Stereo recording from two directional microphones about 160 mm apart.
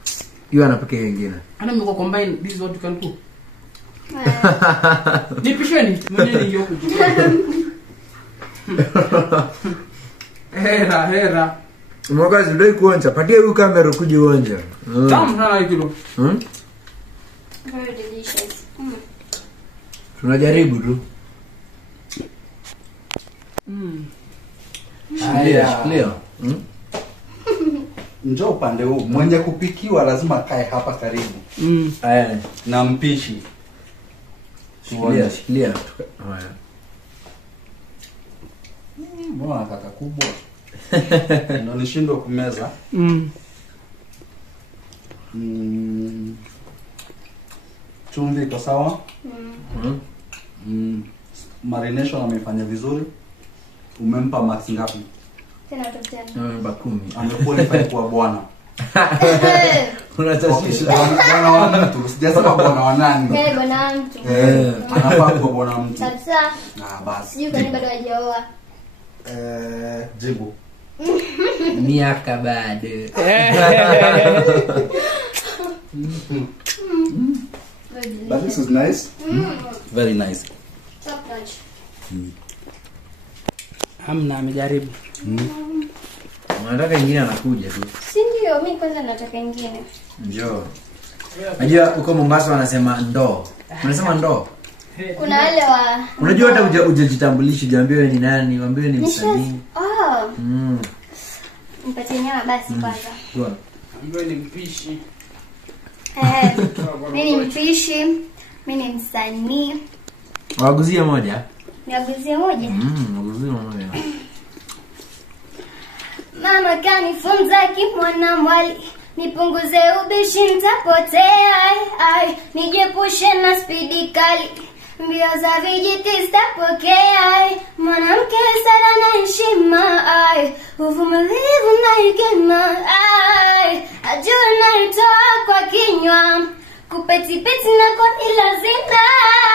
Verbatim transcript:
Hiyo anapika wengine. Ana mko combine this what you can cook. Nipisheni mwenye ni yoku. Hera hera. Mwagazi ndio kuonja. Patia huyu kamera kuje uonja. Tamu sana kilo. Hmm? Very delicious. Mm. Tunajaribu tu. Mm. Haya, leo. Mm? Njoo upande huu. Mwenye kupikiwa lazima kae hapa karibu. Mm. Eh, na mpishi. Shikilia, shikilia. Haya. Mm, mbona kaka kubwa. Ndio nishindwa kumeza. Mm. Mm. Chumvi iko sawa? Mm. Mm. Marination amefanya vizuri. Umempa max ngapi? ten out of ten. Amempa kumi. Amequalify kwa bwana. Unachashisha bwana wa mtu. Sijasema bwana wa nani. Eh, bwana wa mtu. Eh, anafaa kwa bwana mtu. Sasa. Na basi. Sijui kani bado hajaoa. Eh, jibu. Miaka bado. But this is nice. Mm. Very nice. Top notch. Mm. Hamna amejaribu. Mm. Unataka nyingine anakuja tu. Si ndio, mimi kwanza nataka nyingine. Njoo. Unajua huko Mombasa wanasema ndoo. Unasema ndoo? Kuna wale wa unajua hata hujajitambulisha, hujaambiwa ni nani, waambiwe ni msanii. Ah. Mm. Mpatie nyama basi kwanza. Poa. Ambiwe ni mpishi. Eh, mimi ni mpishi, mimi ni msanii. Waguzie moja? Niaguzie moja? Mm, waguzie moja. Mama kanifunza kimwana mwali, nipunguze ubishi nitapotea, ai, nijepushe na spidi kali, mbio za vijiti sitapokea, ai, mwanamke sala na heshima, ai, uvumilivu na hekima, ai, ajua naitoa kwa kinywa, kupeti peti na koni lazima.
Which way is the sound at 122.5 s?
15° left (ahead or behind).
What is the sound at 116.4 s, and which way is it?
Child singing, 10° left (ahead or behind).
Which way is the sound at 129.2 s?
15° left (ahead or behind).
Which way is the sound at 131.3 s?
15° left (ahead or behind).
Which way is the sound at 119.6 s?
15° left (ahead or behind).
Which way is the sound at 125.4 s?
15° left (ahead or behind).